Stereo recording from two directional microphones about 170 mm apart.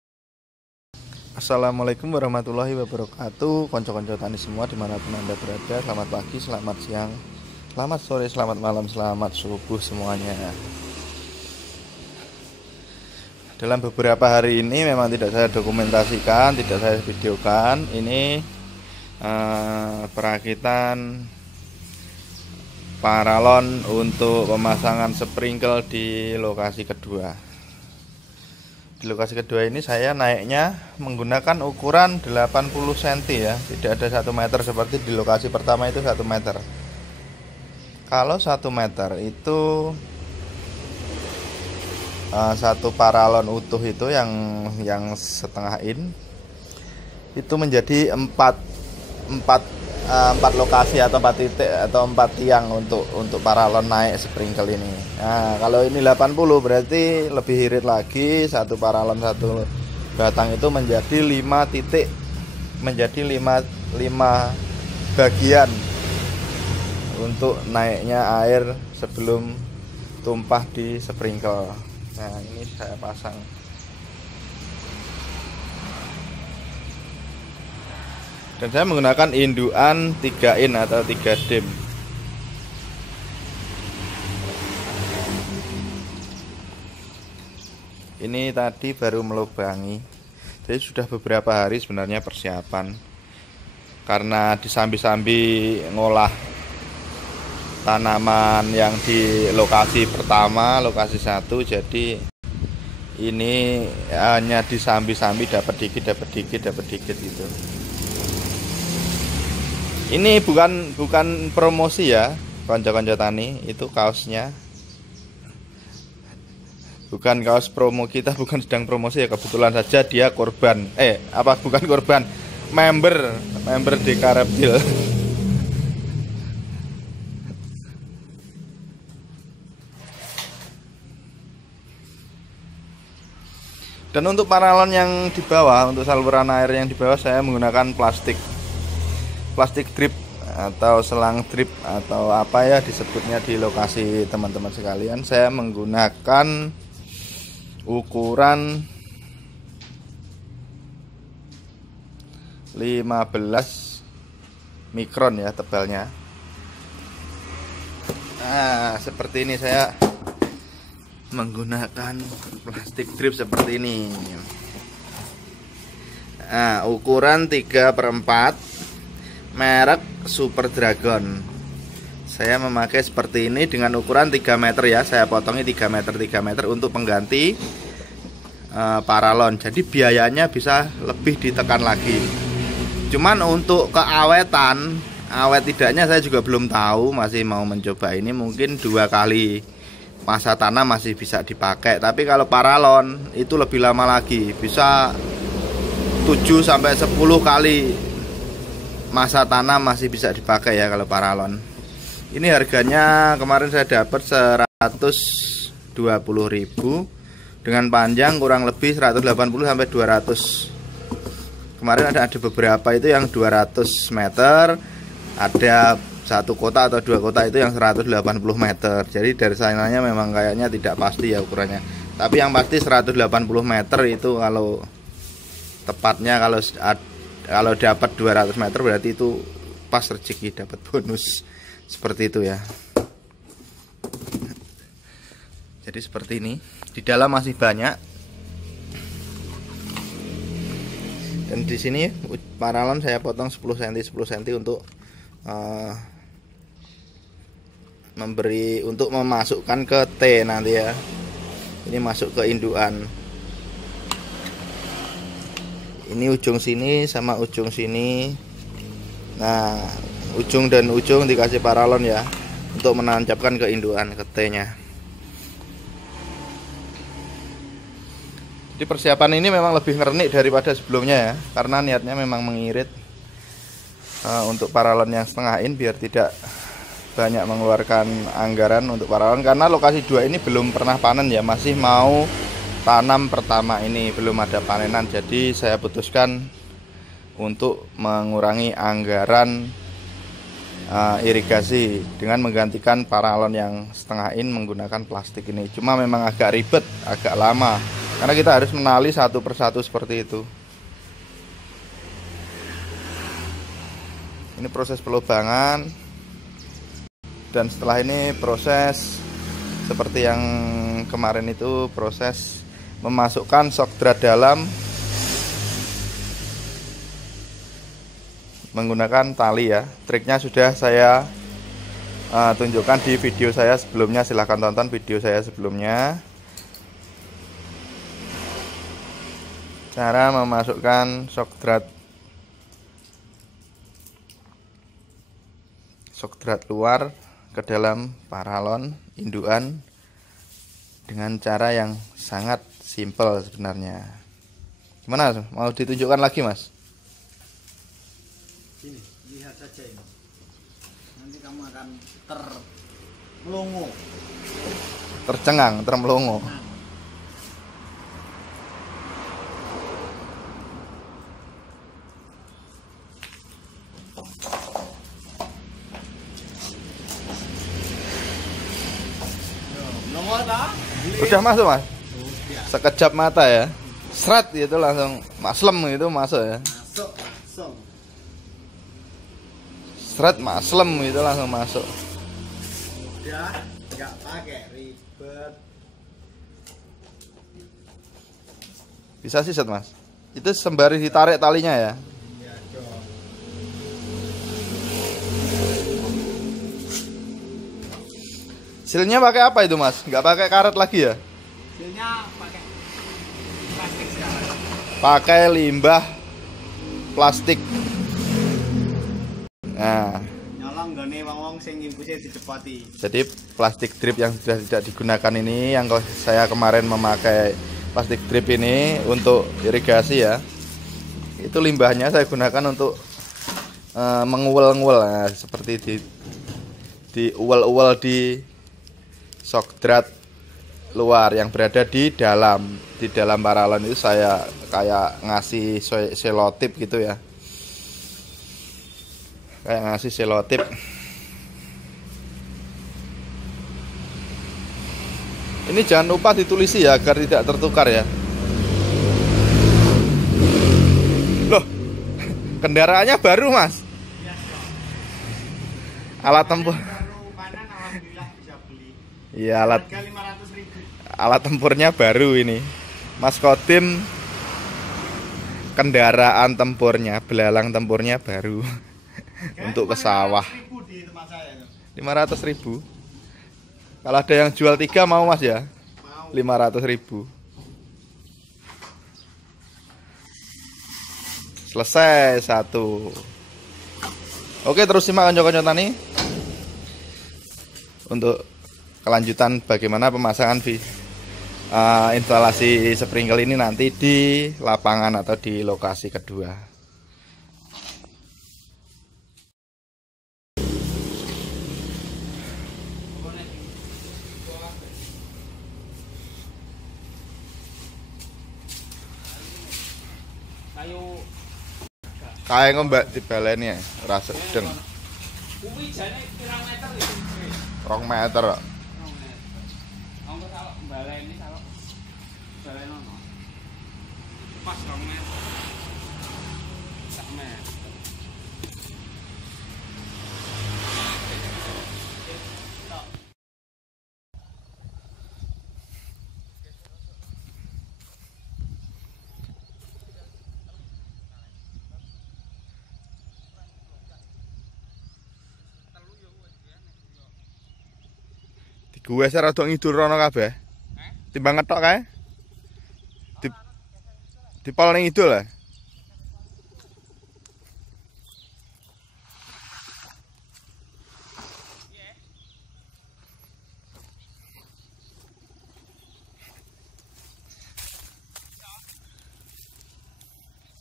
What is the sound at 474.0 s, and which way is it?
Speech, 5° left (ahead or behind).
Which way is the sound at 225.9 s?
10° left (ahead or behind).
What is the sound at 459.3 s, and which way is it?
Speech, 5° left (ahead or behind).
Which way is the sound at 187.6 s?
5° right (ahead or behind).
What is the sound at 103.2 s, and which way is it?
Speech, 5° left (ahead or behind).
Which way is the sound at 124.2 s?
5° right (ahead or behind).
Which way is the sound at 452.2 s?
10° left (ahead or behind).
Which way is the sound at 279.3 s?
5° left (ahead or behind).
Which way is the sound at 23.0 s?
5° left (ahead or behind).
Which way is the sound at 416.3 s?
5° right (ahead or behind).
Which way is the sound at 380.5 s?
10° left (ahead or behind).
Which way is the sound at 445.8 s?
10° left (ahead or behind).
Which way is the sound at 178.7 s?
Centre (ahead or behind).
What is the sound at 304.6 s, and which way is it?
Speech, 15° left (ahead or behind).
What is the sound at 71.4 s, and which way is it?
Speech, 10° left (ahead or behind).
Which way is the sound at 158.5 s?
30° left (ahead or behind).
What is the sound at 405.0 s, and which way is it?
Speech, 15° left (ahead or behind).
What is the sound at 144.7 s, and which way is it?
Speech, 25° left (ahead or behind).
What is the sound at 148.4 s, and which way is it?
Speech, 10° left (ahead or behind).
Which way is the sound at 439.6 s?
5° left (ahead or behind).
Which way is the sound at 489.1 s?
15° left (ahead or behind).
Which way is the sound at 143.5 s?
5° left (ahead or behind).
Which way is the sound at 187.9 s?
10° left (ahead or behind).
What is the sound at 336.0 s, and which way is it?
Speech, 10° left (ahead or behind).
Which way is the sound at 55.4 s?
10° left (ahead or behind).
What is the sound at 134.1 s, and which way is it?
A man's voice, 5° left (ahead or behind).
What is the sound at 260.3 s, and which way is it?
A man's voice, 10° left (ahead or behind).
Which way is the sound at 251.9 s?
10° left (ahead or behind).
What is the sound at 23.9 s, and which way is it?
Speech, 10° left (ahead or behind).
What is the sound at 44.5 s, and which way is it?
Speech, 10° left (ahead or behind).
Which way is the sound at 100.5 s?
5° right (ahead or behind).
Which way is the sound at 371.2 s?
10° left (ahead or behind).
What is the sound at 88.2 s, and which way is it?
Speech, 10° left (ahead or behind).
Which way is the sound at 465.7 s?
10° left (ahead or behind).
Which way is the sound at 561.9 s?
25° right (ahead or behind).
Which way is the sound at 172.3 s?
10° left (ahead or behind).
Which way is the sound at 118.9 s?
10° left (ahead or behind).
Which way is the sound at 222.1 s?
5° right (ahead or behind).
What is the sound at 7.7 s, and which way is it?
A man's voice, 35° left (ahead or behind).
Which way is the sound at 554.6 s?
10° left (ahead or behind).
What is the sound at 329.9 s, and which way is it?
Speech, 10° left (ahead or behind).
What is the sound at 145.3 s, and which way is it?
Speech, 10° left (ahead or behind).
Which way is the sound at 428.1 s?
10° left (ahead or behind).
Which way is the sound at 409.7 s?
10° left (ahead or behind).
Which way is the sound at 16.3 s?
10° left (ahead or behind).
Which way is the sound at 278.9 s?
15° right (ahead or behind).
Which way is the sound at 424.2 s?
5° left (ahead or behind).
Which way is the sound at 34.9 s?
25° left (ahead or behind).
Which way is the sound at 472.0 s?
Centre (ahead or behind).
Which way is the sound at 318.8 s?
10° left (ahead or behind).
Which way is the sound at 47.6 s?
20° left (ahead or behind).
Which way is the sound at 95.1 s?
5° left (ahead or behind).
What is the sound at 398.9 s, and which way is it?
Speech, 10° left (ahead or behind).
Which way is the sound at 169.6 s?
5° left (ahead or behind).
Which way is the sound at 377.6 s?
10° left (ahead or behind).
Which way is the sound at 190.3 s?
10° left (ahead or behind).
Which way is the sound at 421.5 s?
5° left (ahead or behind).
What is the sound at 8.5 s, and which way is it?
Speech, 15° left (ahead or behind).